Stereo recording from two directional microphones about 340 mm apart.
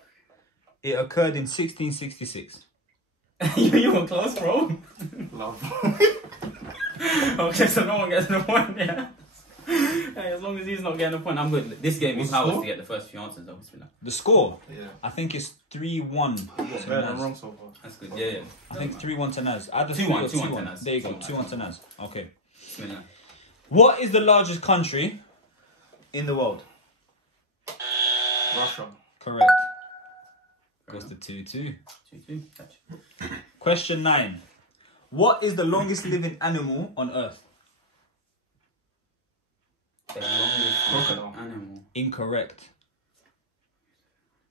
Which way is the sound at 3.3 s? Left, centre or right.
Centre.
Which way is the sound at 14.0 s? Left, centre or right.
Centre.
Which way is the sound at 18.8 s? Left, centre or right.
Centre.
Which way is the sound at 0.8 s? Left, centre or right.
Centre.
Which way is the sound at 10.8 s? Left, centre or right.
Centre.